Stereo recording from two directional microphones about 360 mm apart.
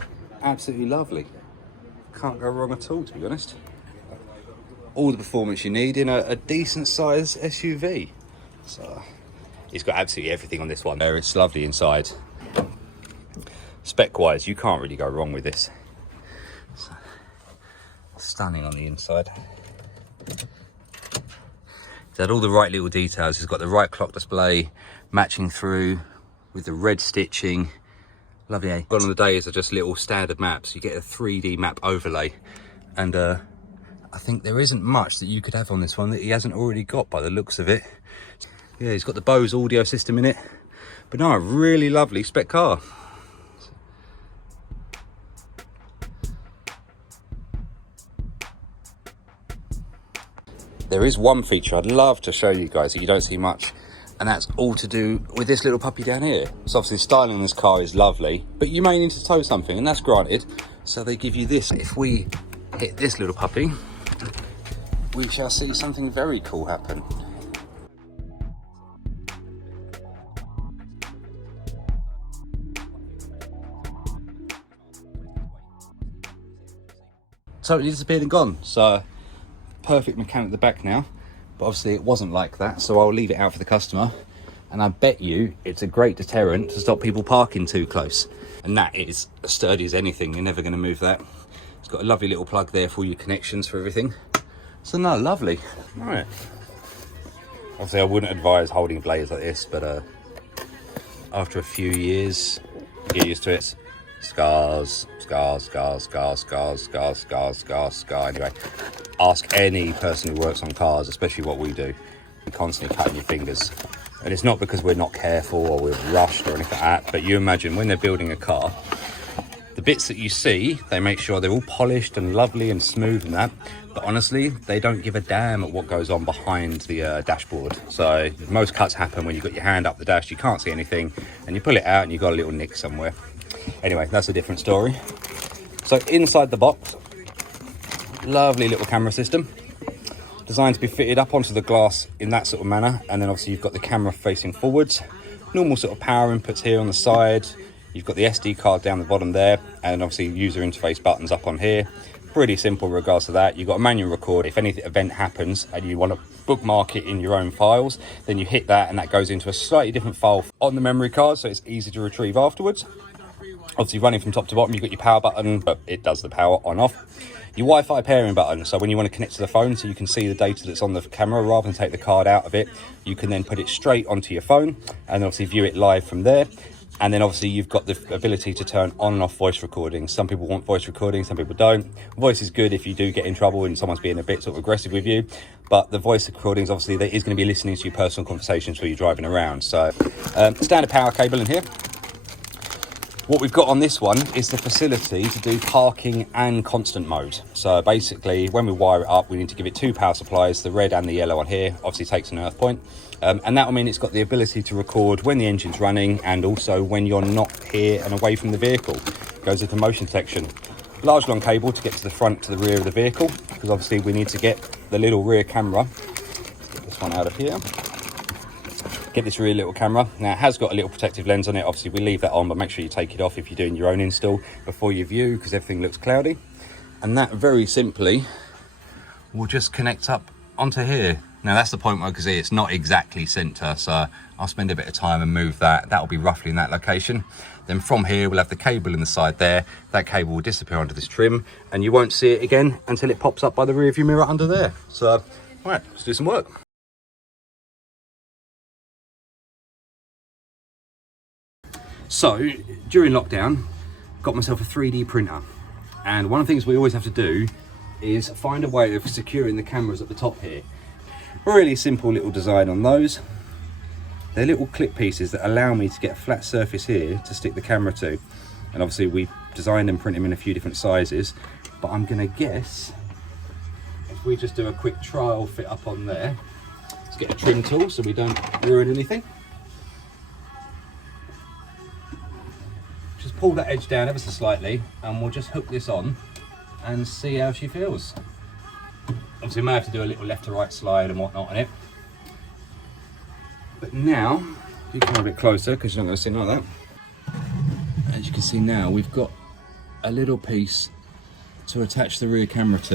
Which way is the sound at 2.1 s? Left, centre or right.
Centre.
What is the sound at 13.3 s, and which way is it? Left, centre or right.
Speech, centre.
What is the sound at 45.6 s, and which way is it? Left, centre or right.
Music, centre.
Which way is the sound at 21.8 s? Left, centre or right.
Centre.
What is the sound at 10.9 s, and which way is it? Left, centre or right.
Speech, centre.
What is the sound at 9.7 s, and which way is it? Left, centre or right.
Speech, centre.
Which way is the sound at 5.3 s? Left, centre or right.
Right.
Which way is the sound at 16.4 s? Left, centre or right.
Centre.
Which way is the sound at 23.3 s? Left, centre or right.
Centre.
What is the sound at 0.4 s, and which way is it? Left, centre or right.
Speech, centre.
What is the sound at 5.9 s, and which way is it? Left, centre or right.
Speech, centre.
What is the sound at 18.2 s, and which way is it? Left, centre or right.
Speech, centre.